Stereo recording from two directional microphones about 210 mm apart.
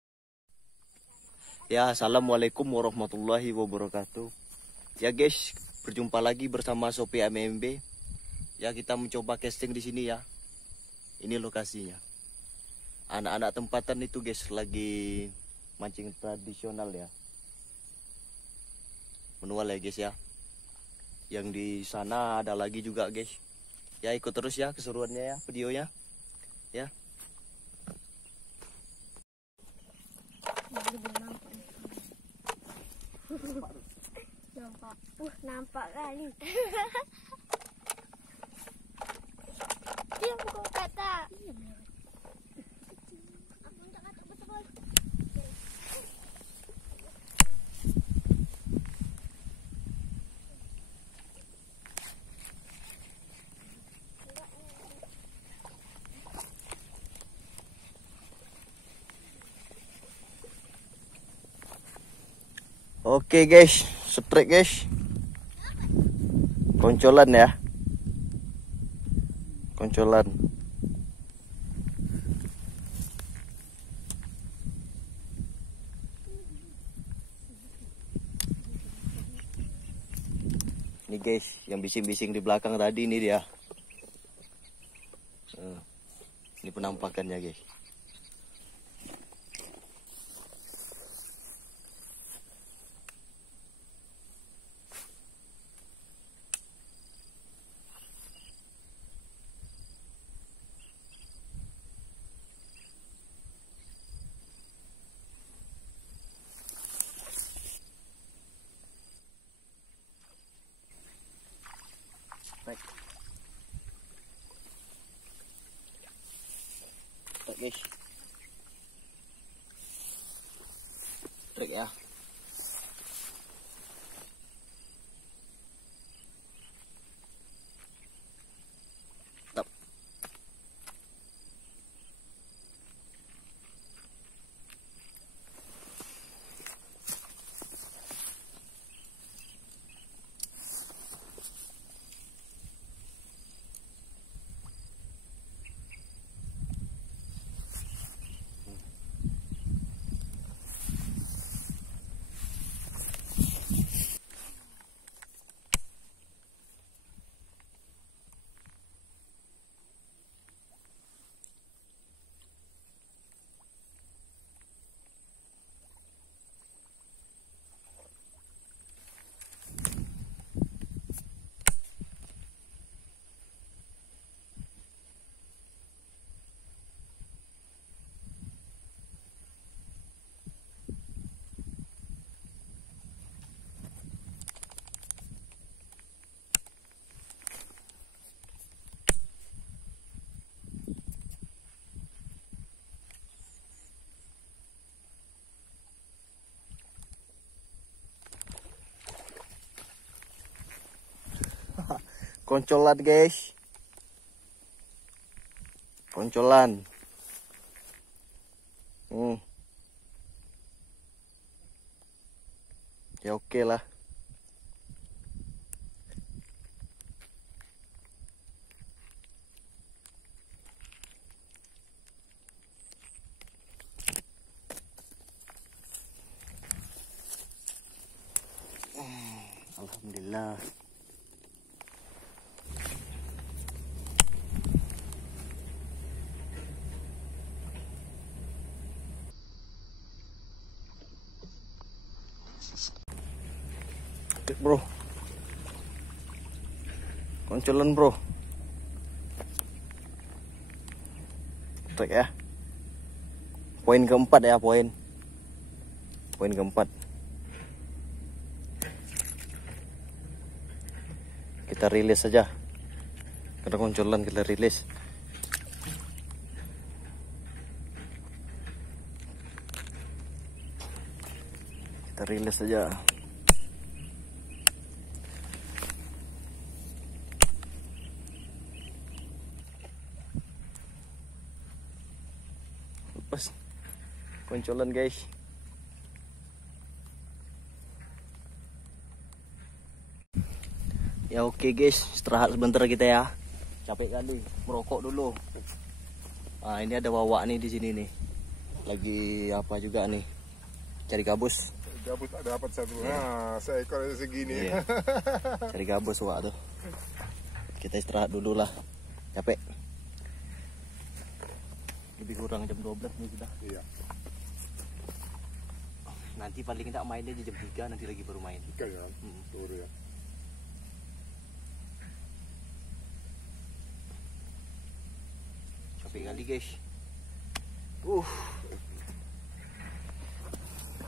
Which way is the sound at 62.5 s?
10° right (ahead or behind).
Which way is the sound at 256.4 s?
10° right (ahead or behind).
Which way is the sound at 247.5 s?
10° right (ahead or behind).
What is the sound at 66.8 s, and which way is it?
Speech, 10° right (ahead or behind).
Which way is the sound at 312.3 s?
10° right (ahead or behind).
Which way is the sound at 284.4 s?
5° right (ahead or behind).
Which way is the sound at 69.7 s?
5° right (ahead or behind).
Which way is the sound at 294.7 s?
10° right (ahead or behind).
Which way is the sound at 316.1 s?
Centre (ahead or behind).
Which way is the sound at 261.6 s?
5° right (ahead or behind).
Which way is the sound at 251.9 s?
10° right (ahead or behind).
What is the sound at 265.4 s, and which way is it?
Boat, centre (ahead or behind).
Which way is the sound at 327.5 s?
Centre (ahead or behind).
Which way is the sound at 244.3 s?
5° right (ahead or behind).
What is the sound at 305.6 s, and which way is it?
Speech, 10° right (ahead or behind).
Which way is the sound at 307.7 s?
35° right (ahead or behind).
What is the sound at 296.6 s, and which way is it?
Speech, centre (ahead or behind).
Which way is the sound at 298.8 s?
20° right (ahead or behind).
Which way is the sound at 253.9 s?
10° right (ahead or behind).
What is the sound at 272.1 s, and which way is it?
Speech, 10° right (ahead or behind).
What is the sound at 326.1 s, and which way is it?
Speech, centre (ahead or behind).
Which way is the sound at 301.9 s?
5° left (ahead or behind).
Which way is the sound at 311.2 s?
50° right (ahead or behind).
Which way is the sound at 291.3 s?
5° right (ahead or behind).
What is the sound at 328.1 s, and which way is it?
Speech, 5° left (ahead or behind).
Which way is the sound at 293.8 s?
25° right (ahead or behind).